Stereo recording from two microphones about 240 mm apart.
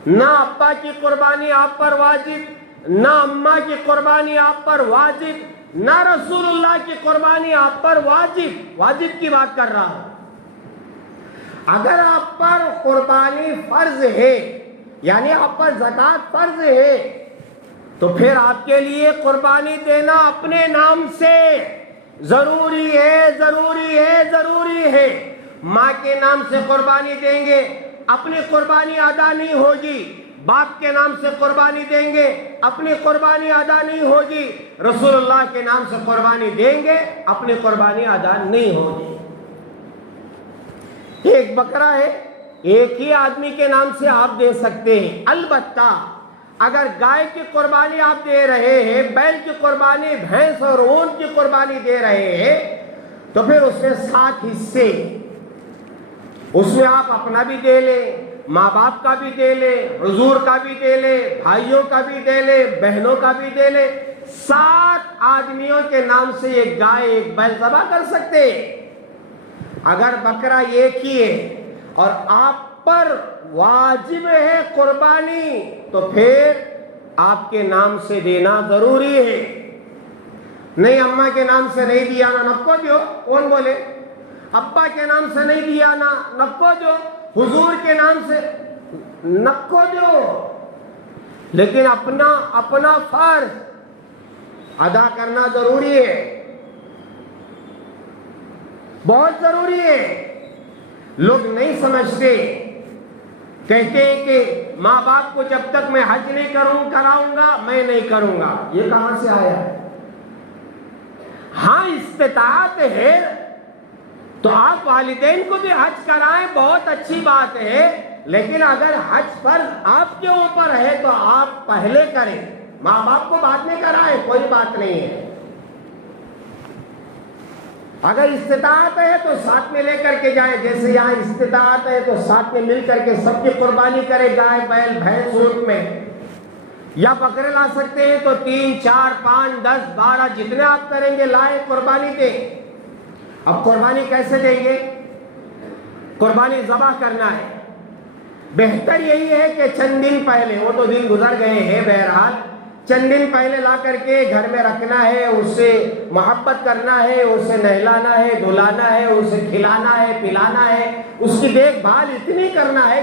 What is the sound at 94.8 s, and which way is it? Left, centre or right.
A man's voice, left.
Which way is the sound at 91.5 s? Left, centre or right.
Left.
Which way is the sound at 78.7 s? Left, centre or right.
Left.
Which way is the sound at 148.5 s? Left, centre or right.
Left.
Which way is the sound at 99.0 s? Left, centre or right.
Left.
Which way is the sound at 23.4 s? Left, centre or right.
Left.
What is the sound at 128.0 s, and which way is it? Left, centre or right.
A man's voice, left.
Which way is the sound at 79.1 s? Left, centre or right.
Left.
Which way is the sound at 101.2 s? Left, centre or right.
Left.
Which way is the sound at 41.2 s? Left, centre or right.
Left.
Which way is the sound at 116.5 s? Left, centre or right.
Left.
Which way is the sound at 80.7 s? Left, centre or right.
Left.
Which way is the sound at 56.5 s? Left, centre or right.
Left.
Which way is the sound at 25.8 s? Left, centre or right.
Left.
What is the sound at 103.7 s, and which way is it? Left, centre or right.
A man's voice, left.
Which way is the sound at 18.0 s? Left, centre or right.
Left.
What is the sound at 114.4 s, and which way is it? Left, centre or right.
A woman's voice, left.